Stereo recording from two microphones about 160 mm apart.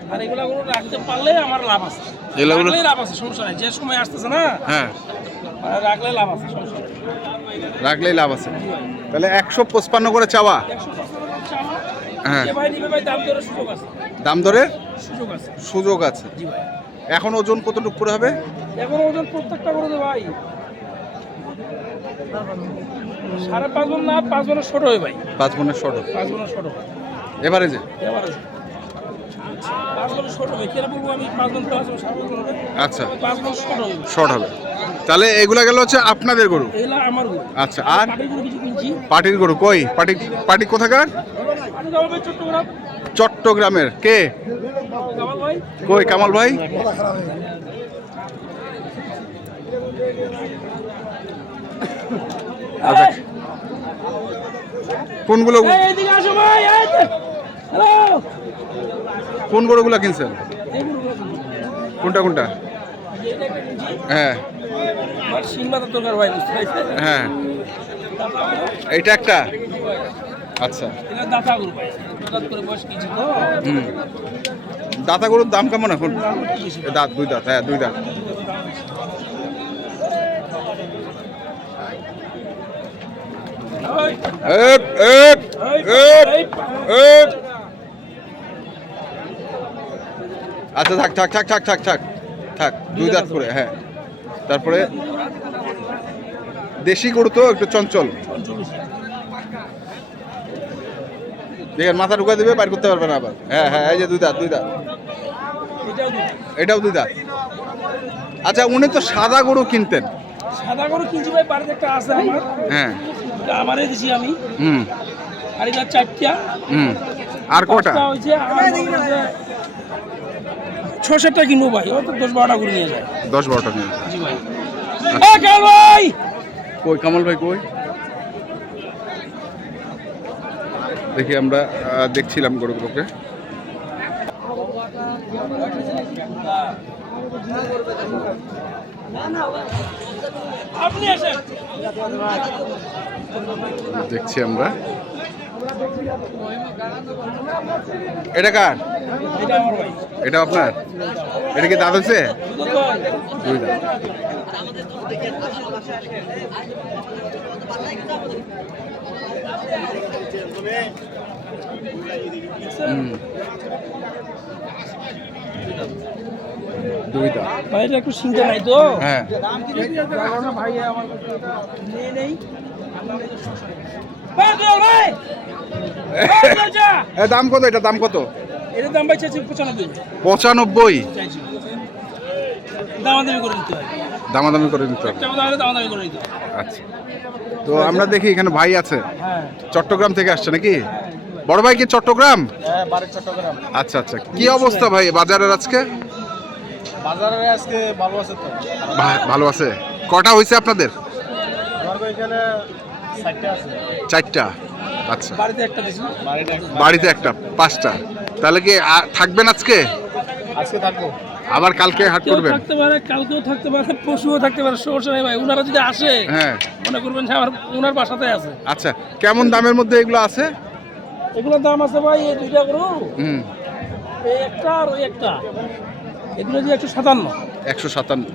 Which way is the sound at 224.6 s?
15° left (ahead or behind).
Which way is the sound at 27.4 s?
5° right (ahead or behind).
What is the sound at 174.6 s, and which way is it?
A man's voice, 70° right (ahead or behind).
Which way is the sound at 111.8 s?
25° right (ahead or behind).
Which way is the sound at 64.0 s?
Centre (ahead or behind).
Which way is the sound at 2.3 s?
Centre (ahead or behind).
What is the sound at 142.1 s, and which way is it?
A man's voice, 35° left (ahead or behind).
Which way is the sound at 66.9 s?
Centre (ahead or behind).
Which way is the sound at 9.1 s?
15° right (ahead or behind).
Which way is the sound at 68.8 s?
5° right (ahead or behind).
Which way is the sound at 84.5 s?
Centre (ahead or behind).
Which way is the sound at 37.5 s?
5° right (ahead or behind).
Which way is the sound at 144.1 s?
Centre (ahead or behind).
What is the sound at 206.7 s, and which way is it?
Speech, 5° left (ahead or behind).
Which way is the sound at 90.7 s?
Centre (ahead or behind).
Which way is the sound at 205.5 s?
50° left (ahead or behind).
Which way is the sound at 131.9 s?
5° right (ahead or behind).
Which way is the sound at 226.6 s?
20° left (ahead or behind).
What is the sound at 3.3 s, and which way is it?
A man's voice, 30° left (ahead or behind).